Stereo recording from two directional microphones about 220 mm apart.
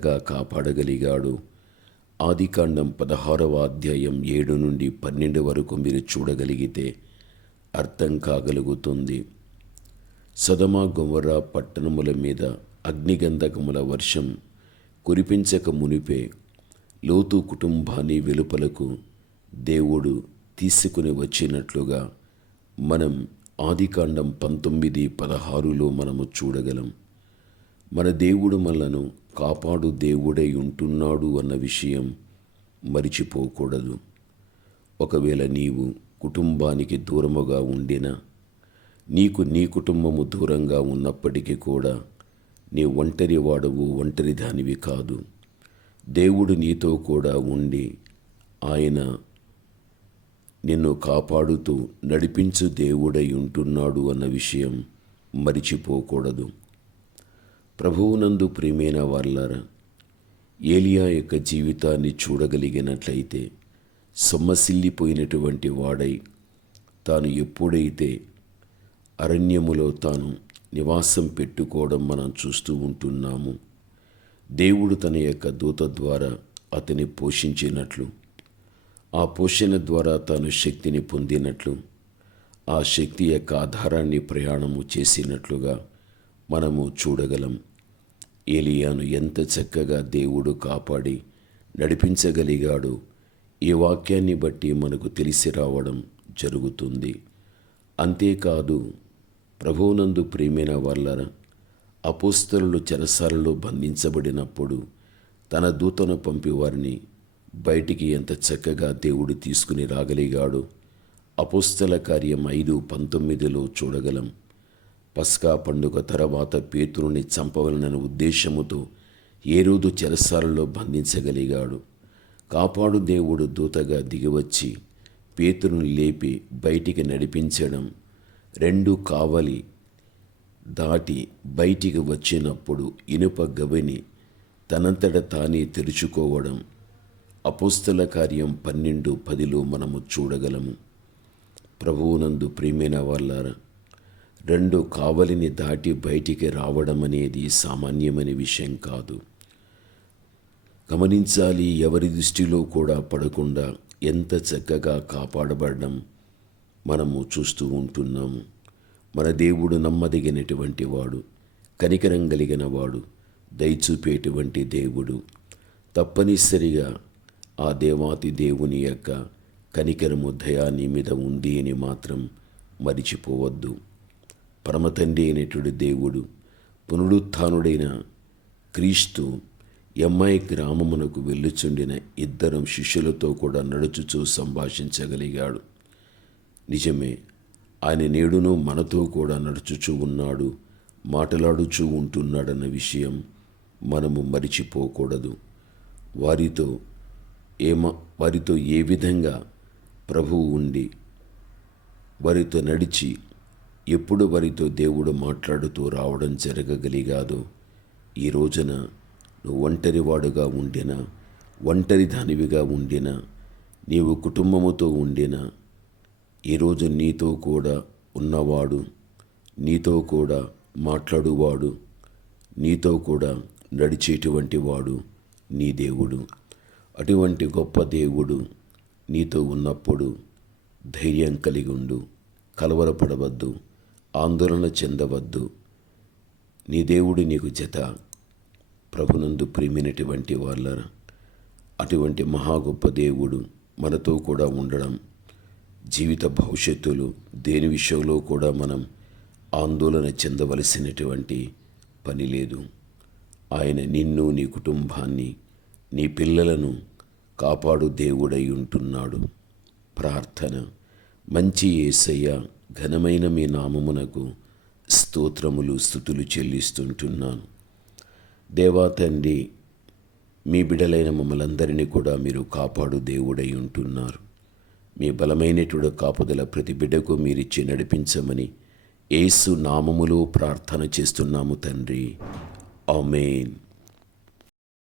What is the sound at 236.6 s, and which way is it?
Speech, 35° right (ahead or behind).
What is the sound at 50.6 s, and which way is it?
Speech, 40° right (ahead or behind).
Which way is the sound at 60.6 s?
40° right (ahead or behind).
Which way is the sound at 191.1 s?
40° right (ahead or behind).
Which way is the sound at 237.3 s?
35° right (ahead or behind).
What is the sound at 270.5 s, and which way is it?
A man's voice, 30° right (ahead or behind).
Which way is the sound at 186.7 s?
40° right (ahead or behind).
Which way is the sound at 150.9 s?
35° right (ahead or behind).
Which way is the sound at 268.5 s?
30° right (ahead or behind).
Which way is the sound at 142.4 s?
40° right (ahead or behind).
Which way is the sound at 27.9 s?
35° right (ahead or behind).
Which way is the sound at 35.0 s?
40° right (ahead or behind).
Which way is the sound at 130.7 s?
40° right (ahead or behind).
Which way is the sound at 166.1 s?
40° right (ahead or behind).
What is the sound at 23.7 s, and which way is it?
A man's voice, 35° right (ahead or behind).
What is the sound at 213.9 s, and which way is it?
Speech, 35° right (ahead or behind).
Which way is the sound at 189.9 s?
40° right (ahead or behind).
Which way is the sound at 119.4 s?
40° right (ahead or behind).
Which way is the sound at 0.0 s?
40° right (ahead or behind).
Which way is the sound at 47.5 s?
35° right (ahead or behind).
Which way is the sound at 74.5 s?
40° right (ahead or behind).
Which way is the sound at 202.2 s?
40° right (ahead or behind).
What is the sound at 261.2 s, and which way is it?
A man's voice, 35° right (ahead or behind).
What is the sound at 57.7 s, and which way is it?
Speech, 40° right (ahead or behind).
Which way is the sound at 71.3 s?
40° right (ahead or behind).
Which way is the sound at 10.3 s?
40° right (ahead or behind).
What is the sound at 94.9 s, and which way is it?
Speech, 40° right (ahead or behind).